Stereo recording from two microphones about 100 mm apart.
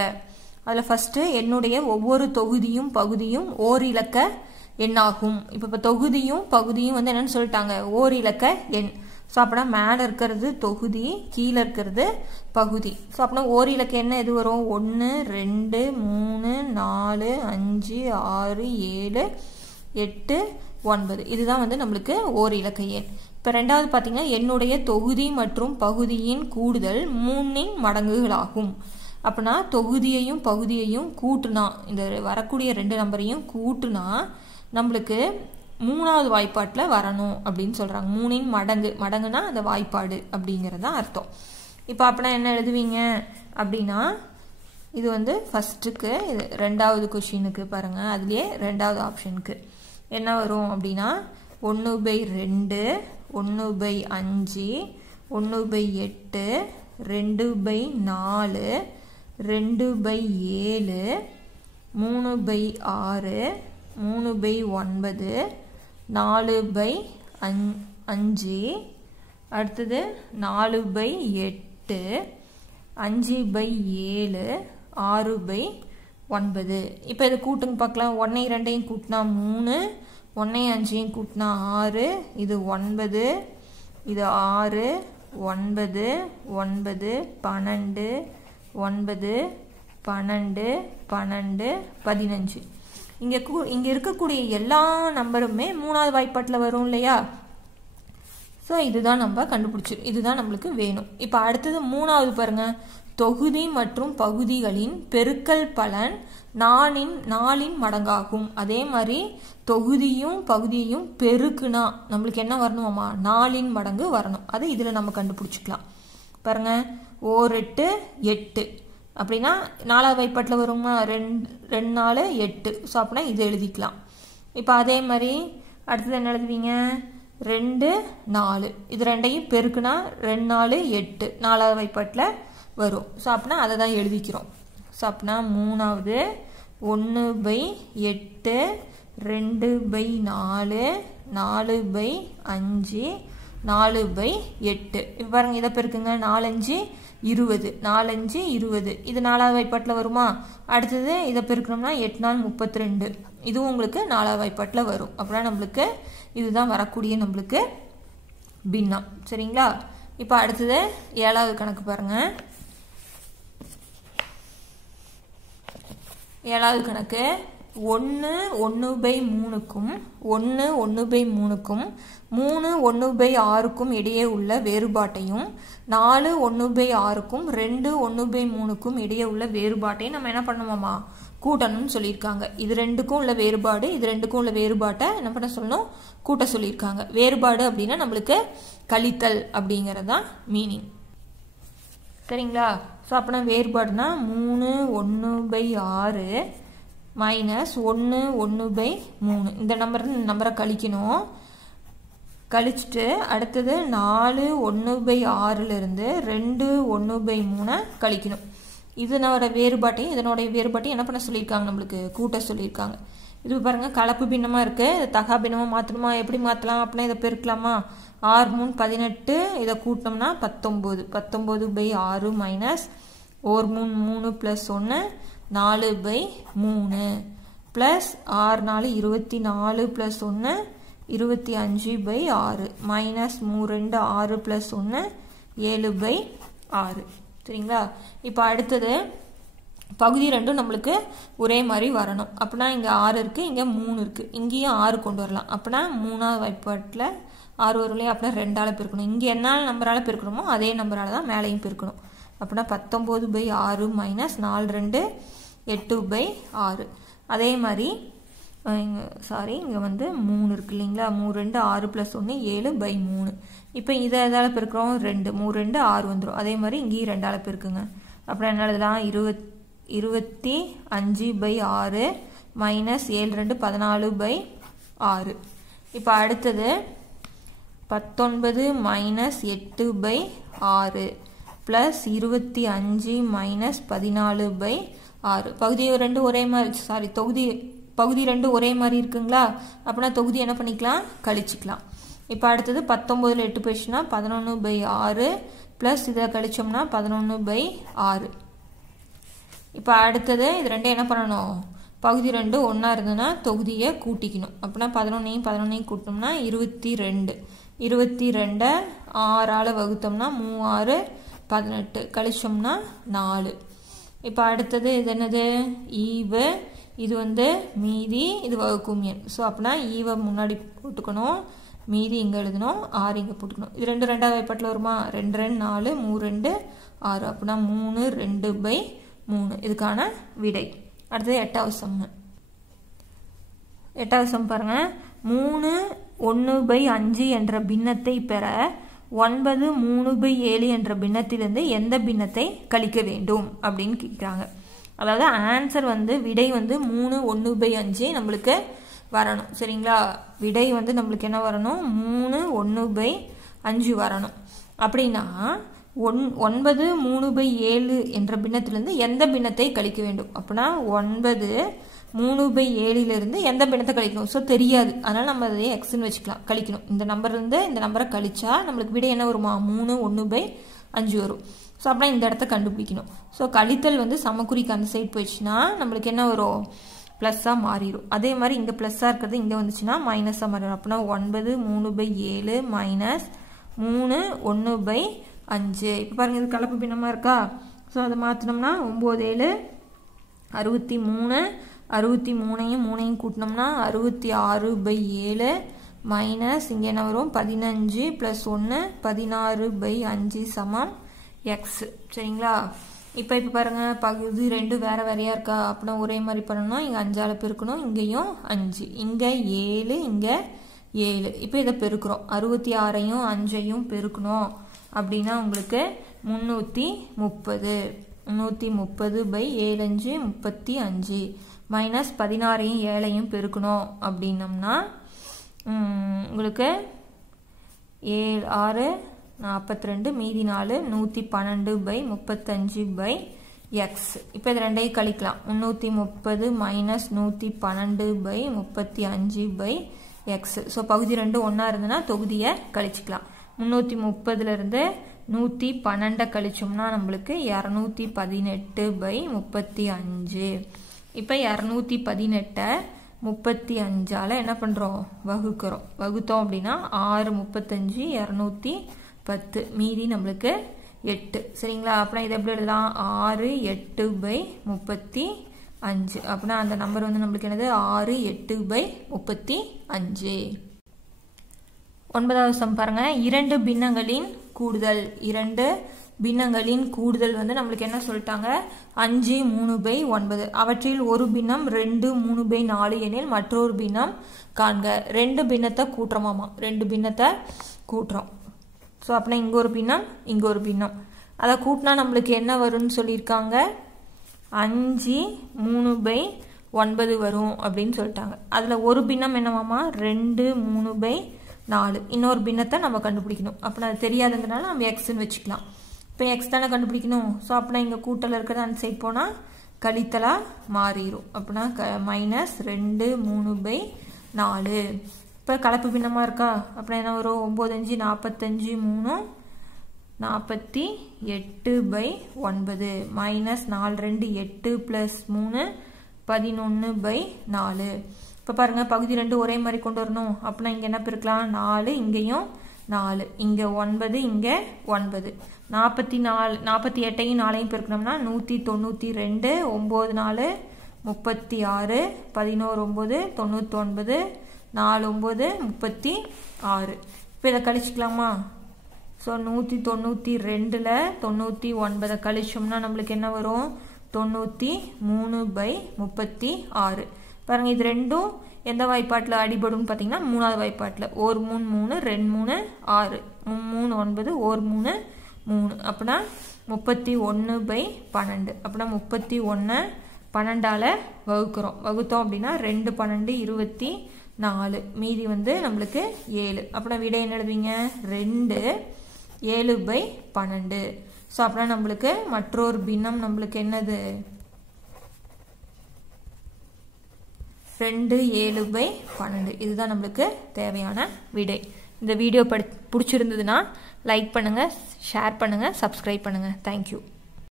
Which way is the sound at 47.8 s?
40° right (ahead or behind).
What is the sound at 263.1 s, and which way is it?
A woman's voice, 30° right (ahead or behind).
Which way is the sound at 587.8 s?
30° right (ahead or behind).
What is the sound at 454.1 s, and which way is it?
A woman's voice, 20° right (ahead or behind).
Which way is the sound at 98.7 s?
35° right (ahead or behind).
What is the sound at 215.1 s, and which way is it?
A woman's voice, 35° right (ahead or behind).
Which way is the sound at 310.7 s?
40° right (ahead or behind).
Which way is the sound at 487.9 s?
30° right (ahead or behind).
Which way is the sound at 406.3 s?
40° right (ahead or behind).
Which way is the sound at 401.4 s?
15° right (ahead or behind).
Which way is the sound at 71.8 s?
15° right (ahead or behind).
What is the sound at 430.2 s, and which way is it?
A woman's voice, 25° right (ahead or behind).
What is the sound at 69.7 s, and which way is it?
A woman's voice, 5° right (ahead or behind).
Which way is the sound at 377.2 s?
15° right (ahead or behind).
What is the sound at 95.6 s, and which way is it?
A woman's voice, 25° right (ahead or behind).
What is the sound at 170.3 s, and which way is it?
A woman's voice, 45° right (ahead or behind).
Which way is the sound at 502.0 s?
20° right (ahead or behind).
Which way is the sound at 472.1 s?
15° right (ahead or behind).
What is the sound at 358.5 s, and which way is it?
A woman's voice, 35° right (ahead or behind).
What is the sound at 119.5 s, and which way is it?
A woman's voice, 40° right (ahead or behind).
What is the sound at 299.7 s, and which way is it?
A woman's voice, 35° right (ahead or behind).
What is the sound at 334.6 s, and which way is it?
Speech, 15° right (ahead or behind).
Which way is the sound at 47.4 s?
25° right (ahead or behind).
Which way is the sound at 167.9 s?
25° right (ahead or behind).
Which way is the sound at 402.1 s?
25° right (ahead or behind).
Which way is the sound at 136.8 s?
40° right (ahead or behind).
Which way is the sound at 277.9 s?
35° right (ahead or behind).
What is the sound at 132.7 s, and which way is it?
A woman's voice, 40° right (ahead or behind).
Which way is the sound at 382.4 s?
25° right (ahead or behind).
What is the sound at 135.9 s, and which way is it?
A woman's voice, 20° right (ahead or behind).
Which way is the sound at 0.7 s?
30° right (ahead or behind).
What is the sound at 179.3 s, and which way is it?
Speech, 20° right (ahead or behind).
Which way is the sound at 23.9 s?
45° right (ahead or behind).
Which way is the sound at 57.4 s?
25° right (ahead or behind).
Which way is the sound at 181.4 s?
35° right (ahead or behind).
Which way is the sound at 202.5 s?
30° right (ahead or behind).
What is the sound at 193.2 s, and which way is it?
A woman's voice, 35° right (ahead or behind).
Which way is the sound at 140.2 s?
35° right (ahead or behind).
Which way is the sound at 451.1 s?
5° right (ahead or behind).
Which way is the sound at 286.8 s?
40° right (ahead or behind).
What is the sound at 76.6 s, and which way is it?
A woman's voice, 35° right (ahead or behind).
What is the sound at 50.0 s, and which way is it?
Speech, 25° right (ahead or behind).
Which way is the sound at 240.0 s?
50° right (ahead or behind).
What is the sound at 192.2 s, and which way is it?
A woman's voice, 10° right (ahead or behind).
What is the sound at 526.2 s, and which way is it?
A woman's voice, 15° right (ahead or behind).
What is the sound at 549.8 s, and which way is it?
A woman's voice, 20° right (ahead or behind).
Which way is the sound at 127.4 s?
40° right (ahead or behind).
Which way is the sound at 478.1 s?
20° right (ahead or behind).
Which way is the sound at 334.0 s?
25° right (ahead or behind).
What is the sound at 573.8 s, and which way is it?
A woman's voice, 20° right (ahead or behind).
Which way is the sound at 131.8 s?
25° right (ahead or behind).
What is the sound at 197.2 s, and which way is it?
A woman's voice, 40° right (ahead or behind).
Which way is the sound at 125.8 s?
25° right (ahead or behind).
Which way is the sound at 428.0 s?
25° right (ahead or behind).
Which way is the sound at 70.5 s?
15° right (ahead or behind).